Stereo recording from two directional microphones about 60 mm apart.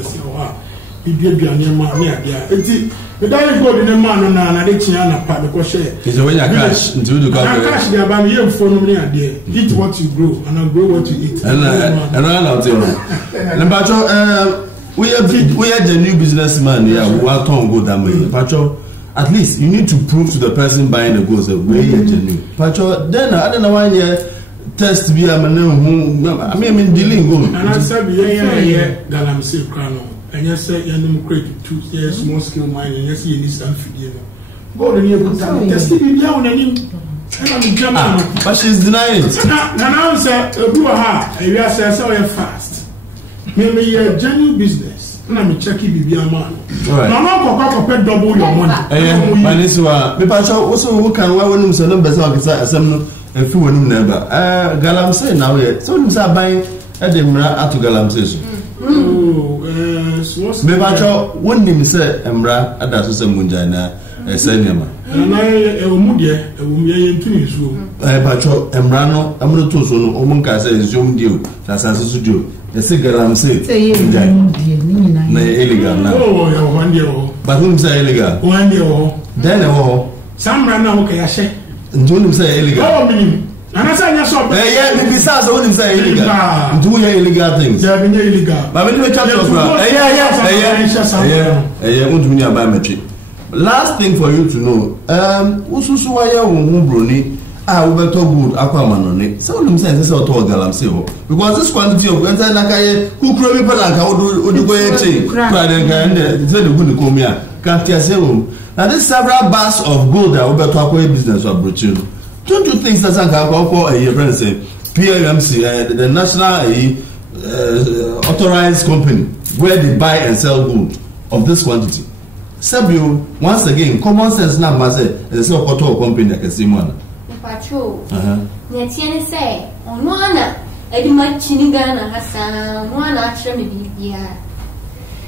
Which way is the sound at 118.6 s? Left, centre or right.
Right.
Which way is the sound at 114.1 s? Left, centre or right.
Left.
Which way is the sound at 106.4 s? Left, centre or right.
Left.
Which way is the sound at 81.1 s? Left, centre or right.
Right.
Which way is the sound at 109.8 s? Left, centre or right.
Left.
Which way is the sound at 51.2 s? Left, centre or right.
Right.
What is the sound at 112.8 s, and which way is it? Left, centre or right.
A man's voice, left.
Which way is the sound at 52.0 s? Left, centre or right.
Left.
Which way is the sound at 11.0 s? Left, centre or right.
Left.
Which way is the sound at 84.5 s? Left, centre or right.
Left.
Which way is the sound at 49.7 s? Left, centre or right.
Right.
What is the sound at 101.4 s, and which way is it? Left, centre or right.
A man's voice, left.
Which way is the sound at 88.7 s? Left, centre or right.
Left.